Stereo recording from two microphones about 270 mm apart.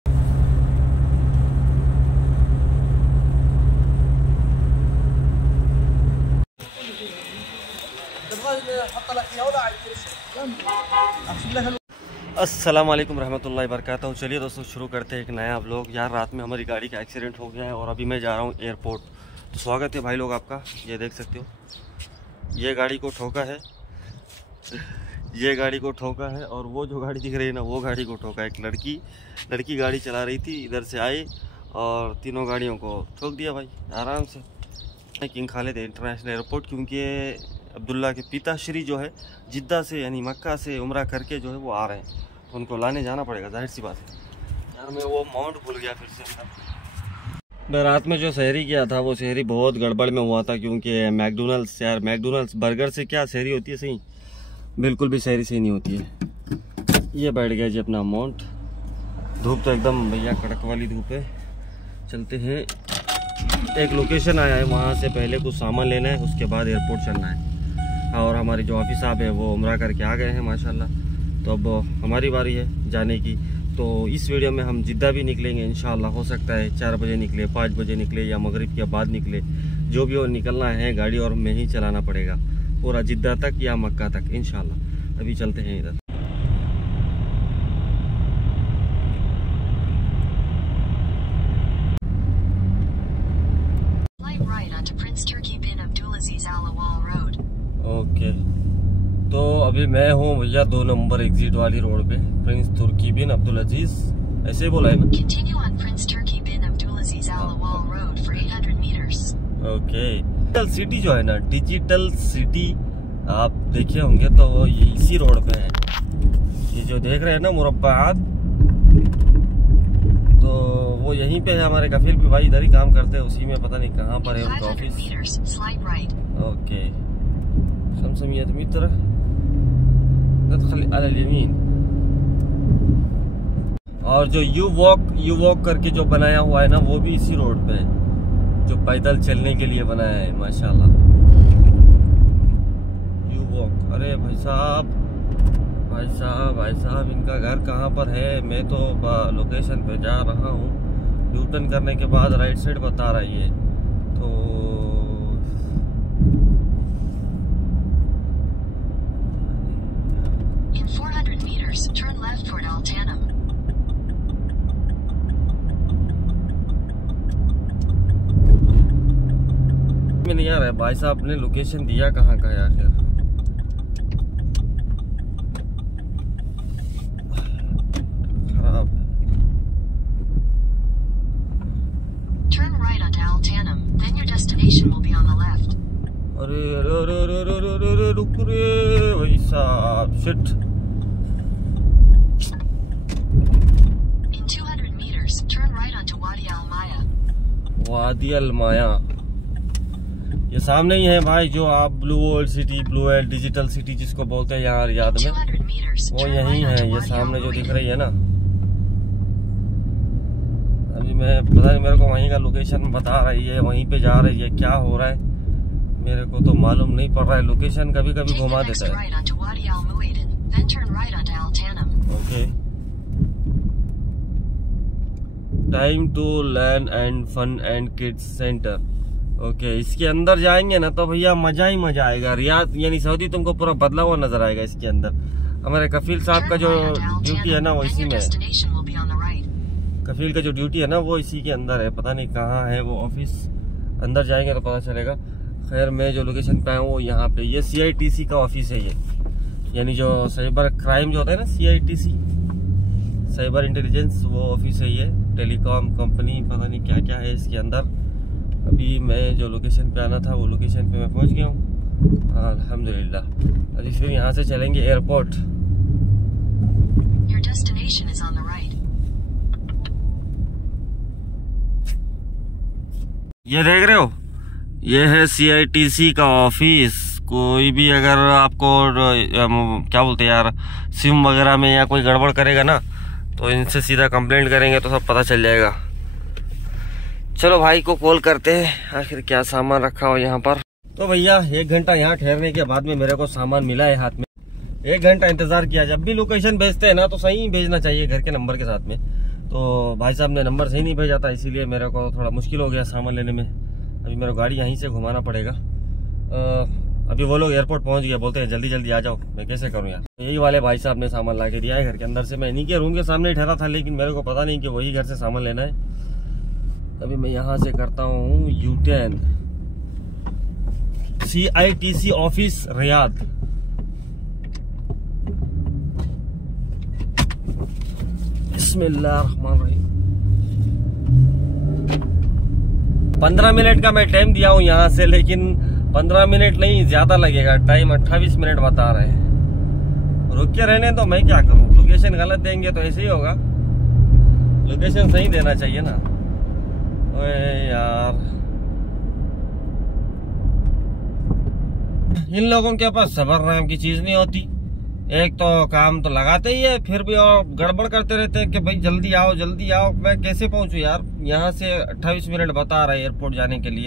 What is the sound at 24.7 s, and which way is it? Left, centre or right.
Speech, centre.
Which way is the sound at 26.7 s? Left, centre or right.
Right.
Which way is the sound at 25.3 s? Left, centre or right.
Centre.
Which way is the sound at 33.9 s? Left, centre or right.
Centre.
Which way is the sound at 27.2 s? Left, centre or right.
Centre.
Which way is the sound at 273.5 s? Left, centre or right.
Centre.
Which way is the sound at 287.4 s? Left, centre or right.
Centre.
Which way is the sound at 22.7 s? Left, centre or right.
Centre.